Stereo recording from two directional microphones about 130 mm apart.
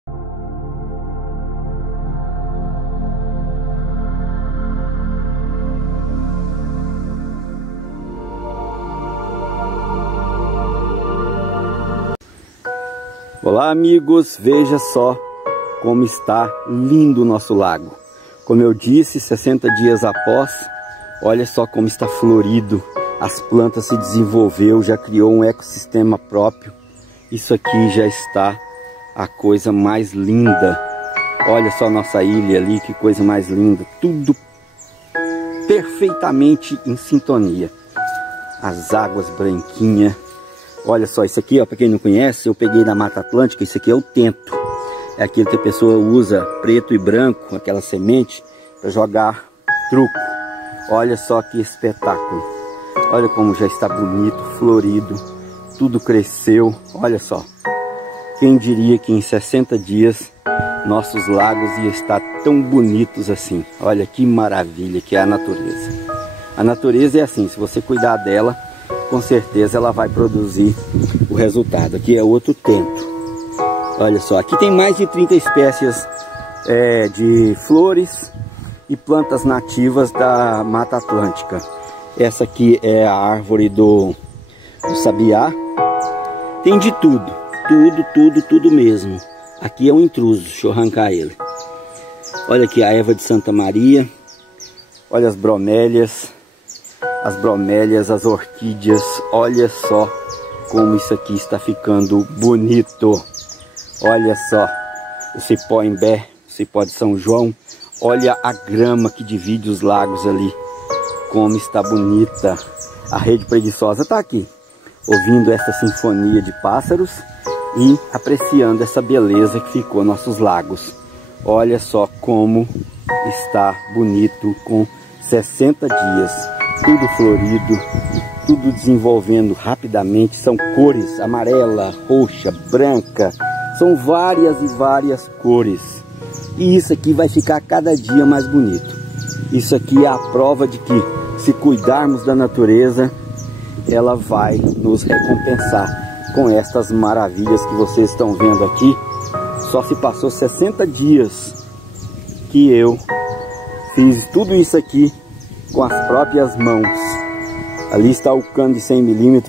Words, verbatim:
Olá amigos, veja só como está lindo o nosso lago. Como eu disse, sessenta dias após, olha só como está florido. As plantas se desenvolveu, já criou um ecossistema próprio. Isso aqui já está a coisa mais linda. Olha só a nossa ilha ali, que coisa mais linda. Tudo perfeitamente em sintonia. As águas branquinhas. Olha só, isso aqui, ó, para quem não conhece, eu peguei da Mata Atlântica, isso aqui é o tento. É aquilo que a pessoa usa preto e branco, aquela semente, para jogar truco. Olha só que espetáculo. Olha como já está bonito, florido, tudo cresceu. Olha só. Quem diria que em sessenta dias nossos lagos iam estar tão bonitos assim. Olha que maravilha que é a natureza. A natureza é assim, se você cuidar dela, com certeza ela vai produzir o resultado. Aqui é outro tento. Olha só, aqui tem mais de trinta espécies é, de flores e plantas nativas da Mata Atlântica. Essa aqui é a árvore do, do sabiá. Tem de tudo, tudo, tudo, tudo mesmo. Aqui é um intruso, deixa eu arrancar ele. Olha aqui a erva de Santa Maria. Olha as bromélias. As bromélias, as orquídeas, olha só como isso aqui está ficando bonito. Olha só, o cipó imbé, o cipó de São João. Olha a grama que divide os lagos ali, como está bonita. A rede preguiçosa está aqui, ouvindo essa sinfonia de pássaros e apreciando essa beleza que ficou nossos lagos. Olha só como está bonito com sessenta dias. Tudo florido, tudo desenvolvendo rapidamente. São cores amarela, roxa, branca. São várias e várias cores. E isso aqui vai ficar cada dia mais bonito. Isso aqui é a prova de que se cuidarmos da natureza, ela vai nos recompensar com estas maravilhas que vocês estão vendo aqui. Só se passou sessenta dias que eu fiz tudo isso aqui com as próprias mãos. Ali está o cano de cem milímetros.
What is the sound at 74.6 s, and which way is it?
Speech, 55° left (ahead or behind).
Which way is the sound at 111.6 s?
Centre (ahead or behind).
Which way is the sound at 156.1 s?
20° left (ahead or behind).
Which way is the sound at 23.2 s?
20° left (ahead or behind).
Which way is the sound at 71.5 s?
40° left (ahead or behind).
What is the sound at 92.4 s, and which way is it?
Speech, 60° left (ahead or behind).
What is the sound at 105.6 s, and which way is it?
Speech, 5° left (ahead or behind).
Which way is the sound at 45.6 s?
30° left (ahead or behind).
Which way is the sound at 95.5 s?
15° left (ahead or behind).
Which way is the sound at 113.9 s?
20° left (ahead or behind).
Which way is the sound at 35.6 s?
5° left (ahead or behind).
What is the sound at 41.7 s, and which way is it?
Speech, 55° left (ahead or behind).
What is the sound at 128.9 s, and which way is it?
Speech, 15° left (ahead or behind).